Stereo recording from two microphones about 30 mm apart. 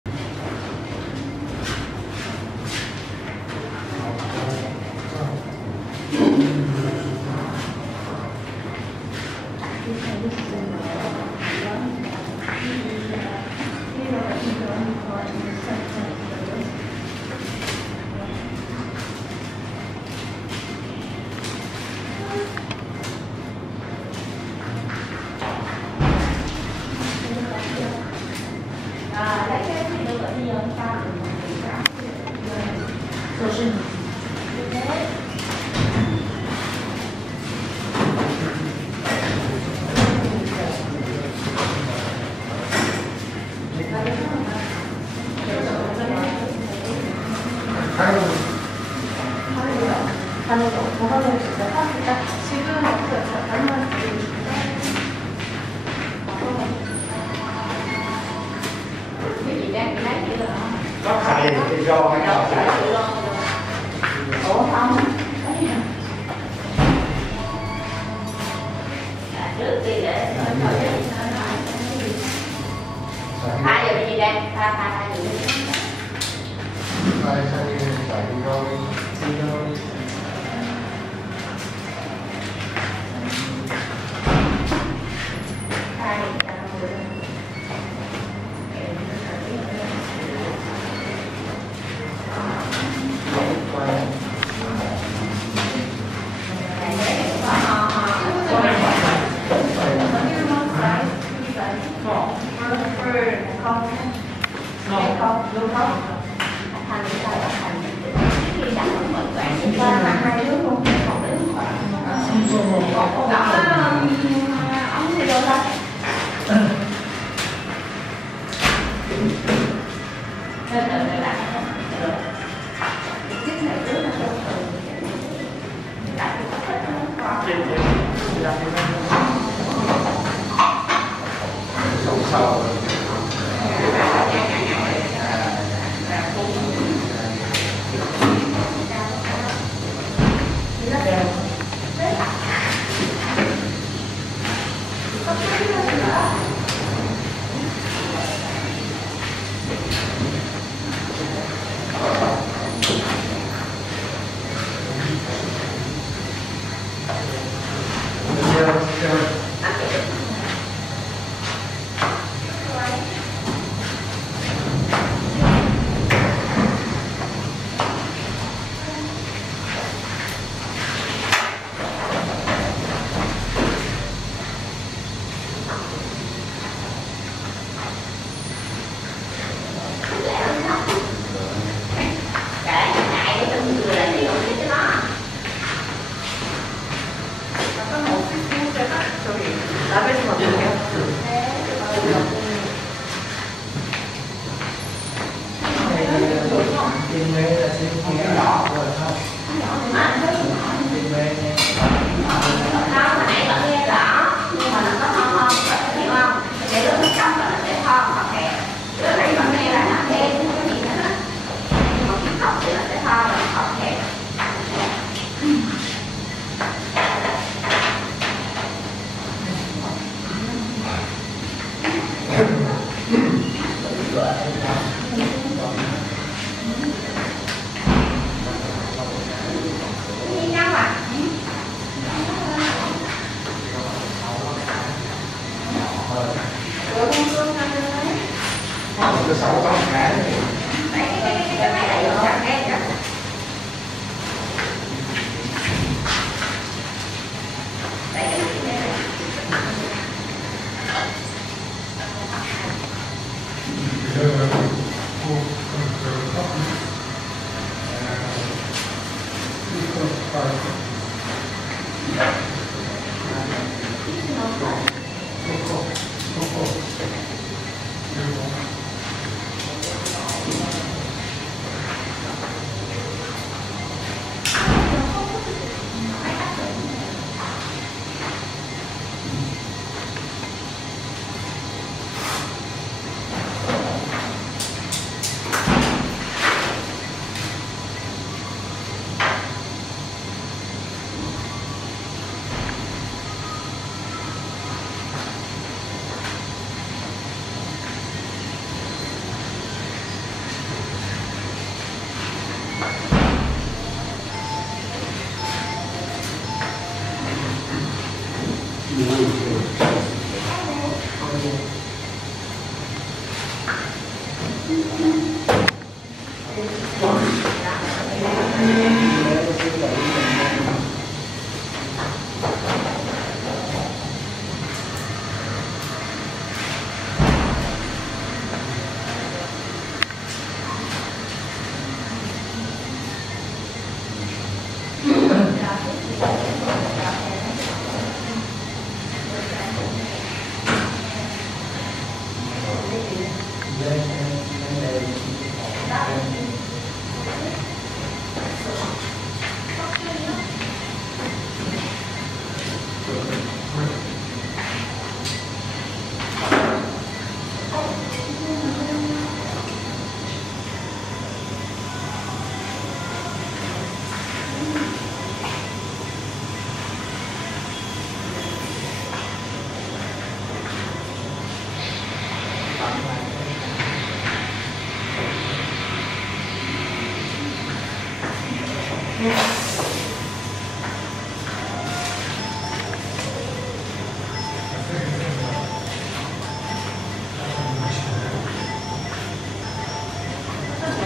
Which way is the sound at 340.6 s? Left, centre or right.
Centre.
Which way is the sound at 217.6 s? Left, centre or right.
Centre.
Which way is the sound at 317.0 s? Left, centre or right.
Centre.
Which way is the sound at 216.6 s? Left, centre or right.
Centre.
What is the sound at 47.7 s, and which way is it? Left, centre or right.
Vehicle, centre.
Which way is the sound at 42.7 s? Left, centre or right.
Centre.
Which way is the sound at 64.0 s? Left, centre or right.
Centre.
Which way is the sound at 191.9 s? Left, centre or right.
Centre.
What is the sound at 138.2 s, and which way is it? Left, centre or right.
Train, centre.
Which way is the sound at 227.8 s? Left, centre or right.
Centre.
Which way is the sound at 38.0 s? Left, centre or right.
Centre.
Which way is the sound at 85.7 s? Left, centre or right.
Centre.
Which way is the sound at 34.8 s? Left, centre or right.
Centre.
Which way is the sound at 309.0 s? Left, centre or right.
Centre.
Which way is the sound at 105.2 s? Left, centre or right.
Right.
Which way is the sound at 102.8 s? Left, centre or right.
Centre.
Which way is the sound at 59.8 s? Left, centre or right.
Centre.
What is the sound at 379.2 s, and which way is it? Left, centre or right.
Hiss, centre.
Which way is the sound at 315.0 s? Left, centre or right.
Centre.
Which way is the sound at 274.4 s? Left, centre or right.
Centre.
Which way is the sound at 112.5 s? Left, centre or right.
Centre.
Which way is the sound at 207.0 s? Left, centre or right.
Centre.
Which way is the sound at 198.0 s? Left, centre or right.
Centre.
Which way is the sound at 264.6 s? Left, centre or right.
Centre.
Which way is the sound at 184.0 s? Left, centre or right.
Centre.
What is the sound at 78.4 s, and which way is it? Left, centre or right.
Music, centre.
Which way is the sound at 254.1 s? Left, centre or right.
Centre.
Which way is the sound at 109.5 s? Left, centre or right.
Centre.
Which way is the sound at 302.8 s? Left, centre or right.
Centre.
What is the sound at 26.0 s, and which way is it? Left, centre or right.
Music, centre.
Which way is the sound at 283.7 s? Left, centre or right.
Centre.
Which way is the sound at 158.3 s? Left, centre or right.
Centre.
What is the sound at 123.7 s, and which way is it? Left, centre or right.
Music, centre.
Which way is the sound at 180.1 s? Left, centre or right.
Centre.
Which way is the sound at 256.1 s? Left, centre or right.
Centre.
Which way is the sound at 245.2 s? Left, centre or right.
Centre.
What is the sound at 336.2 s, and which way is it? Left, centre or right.
Train, centre.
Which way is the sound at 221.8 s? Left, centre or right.
Centre.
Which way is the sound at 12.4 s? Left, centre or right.
Centre.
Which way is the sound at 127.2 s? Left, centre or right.
Centre.